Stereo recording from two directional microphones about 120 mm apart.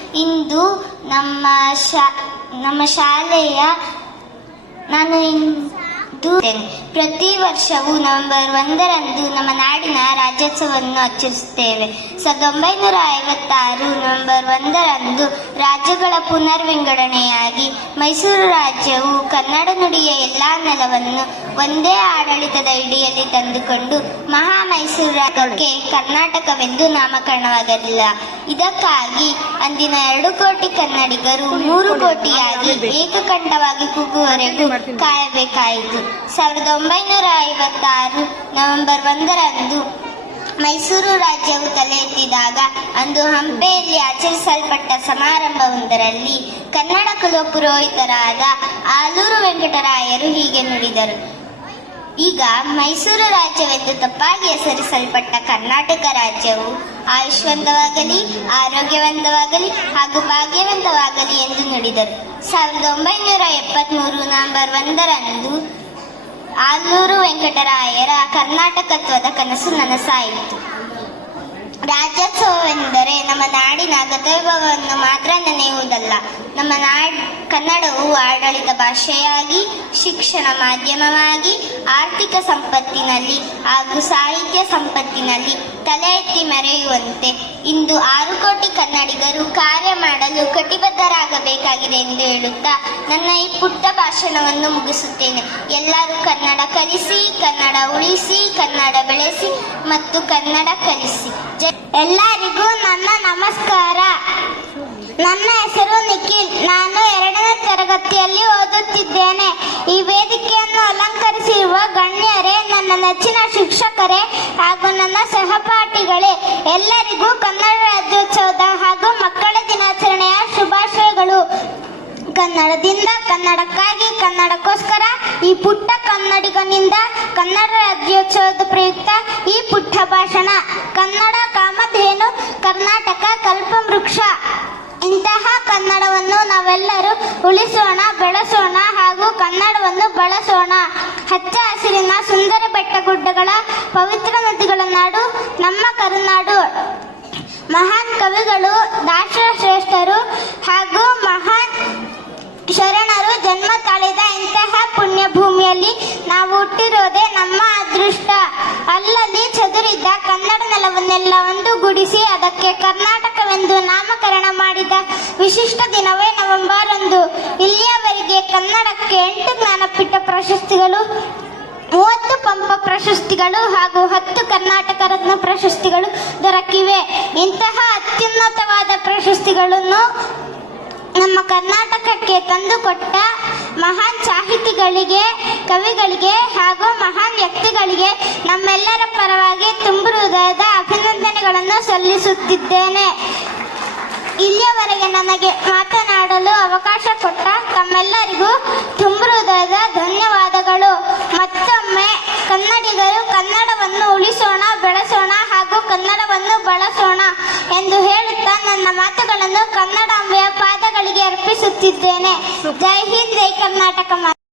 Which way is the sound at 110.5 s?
20° left (ahead or behind).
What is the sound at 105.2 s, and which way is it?
A child's voice, 50° left (ahead or behind).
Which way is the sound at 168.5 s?
20° left (ahead or behind).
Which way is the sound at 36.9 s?
50° left (ahead or behind).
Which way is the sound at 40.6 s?
55° left (ahead or behind).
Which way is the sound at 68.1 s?
20° left (ahead or behind).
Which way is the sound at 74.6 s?
55° left (ahead or behind).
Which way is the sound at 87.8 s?
60° left (ahead or behind).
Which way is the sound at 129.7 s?
15° left (ahead or behind).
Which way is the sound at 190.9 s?
50° left (ahead or behind).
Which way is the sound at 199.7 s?
15° left (ahead or behind).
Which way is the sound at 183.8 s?
45° left (ahead or behind).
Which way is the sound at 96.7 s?
45° left (ahead or behind).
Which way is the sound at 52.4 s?
50° left (ahead or behind).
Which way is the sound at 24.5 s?
60° left (ahead or behind).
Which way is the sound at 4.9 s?
50° left (ahead or behind).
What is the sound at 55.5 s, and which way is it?
A woman's voice, 25° left (ahead or behind).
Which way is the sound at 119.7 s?
55° left (ahead or behind).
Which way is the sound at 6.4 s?
55° left (ahead or behind).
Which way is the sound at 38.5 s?
50° left (ahead or behind).